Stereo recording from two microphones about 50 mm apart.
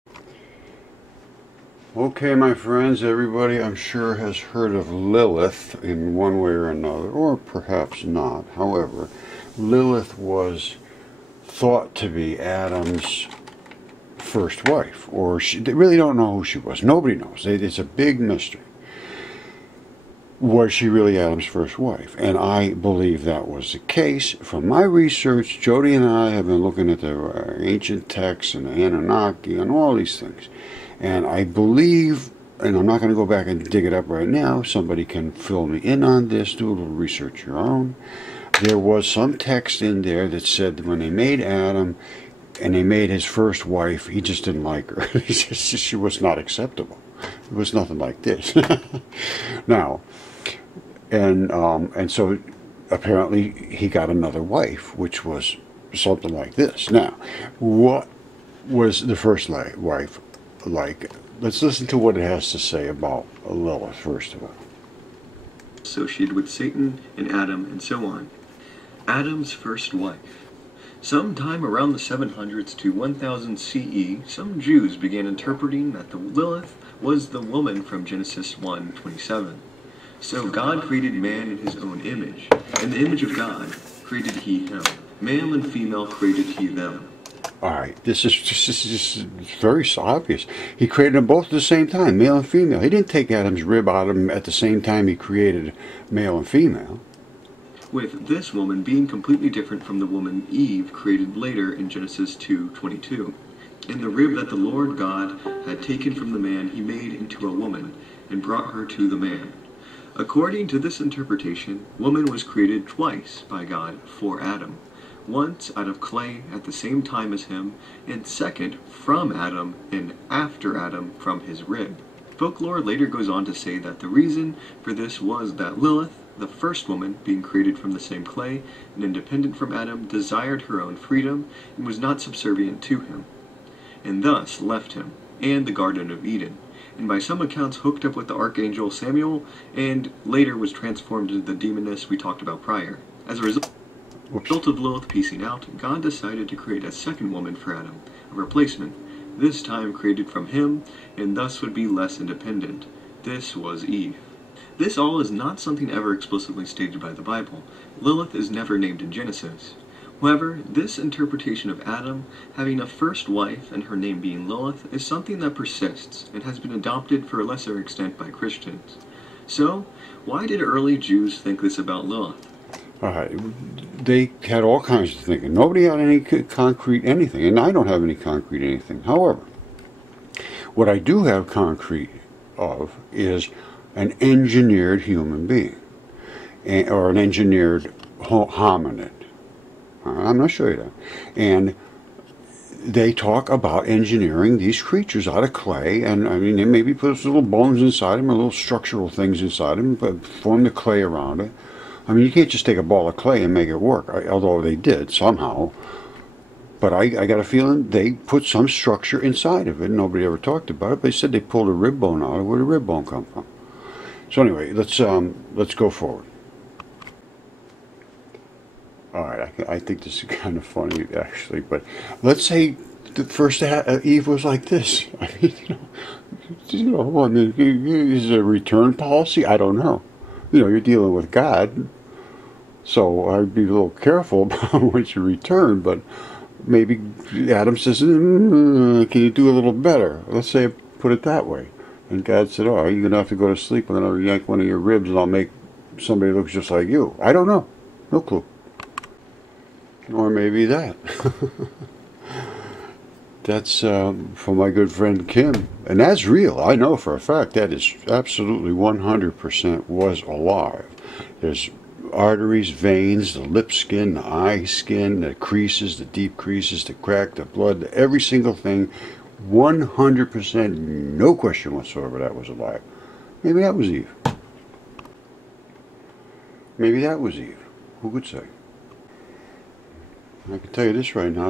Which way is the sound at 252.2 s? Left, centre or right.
Right.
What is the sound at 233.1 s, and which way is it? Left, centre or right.
Speech, right.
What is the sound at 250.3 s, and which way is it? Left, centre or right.
Speech, right.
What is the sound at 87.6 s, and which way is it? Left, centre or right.
Speech, centre.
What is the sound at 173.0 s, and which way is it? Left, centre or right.
Speech, centre.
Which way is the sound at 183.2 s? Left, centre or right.
Centre.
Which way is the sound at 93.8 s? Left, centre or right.
Centre.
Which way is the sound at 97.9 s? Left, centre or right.
Centre.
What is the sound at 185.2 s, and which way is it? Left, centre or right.
Speech, right.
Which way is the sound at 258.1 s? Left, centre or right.
Right.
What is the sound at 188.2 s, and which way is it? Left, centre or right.
Speech, centre.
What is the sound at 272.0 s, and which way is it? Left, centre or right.
Speech, right.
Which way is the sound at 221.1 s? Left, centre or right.
Right.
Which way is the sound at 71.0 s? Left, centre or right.
Centre.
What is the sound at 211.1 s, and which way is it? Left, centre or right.
Speech, centre.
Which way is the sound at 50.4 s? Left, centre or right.
Right.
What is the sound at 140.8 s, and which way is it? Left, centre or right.
Speech, centre.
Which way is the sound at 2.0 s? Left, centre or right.
Centre.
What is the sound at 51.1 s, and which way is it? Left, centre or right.
Speech, right.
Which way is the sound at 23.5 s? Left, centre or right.
Centre.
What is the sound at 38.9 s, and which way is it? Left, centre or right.
Speech, centre.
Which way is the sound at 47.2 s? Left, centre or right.
Centre.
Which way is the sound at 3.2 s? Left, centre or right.
Centre.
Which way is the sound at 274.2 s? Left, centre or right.
Centre.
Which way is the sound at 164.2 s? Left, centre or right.
Centre.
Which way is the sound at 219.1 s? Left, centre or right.
Right.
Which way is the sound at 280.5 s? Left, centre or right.
Right.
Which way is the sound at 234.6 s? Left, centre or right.
Centre.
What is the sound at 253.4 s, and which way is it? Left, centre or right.
Speech, centre.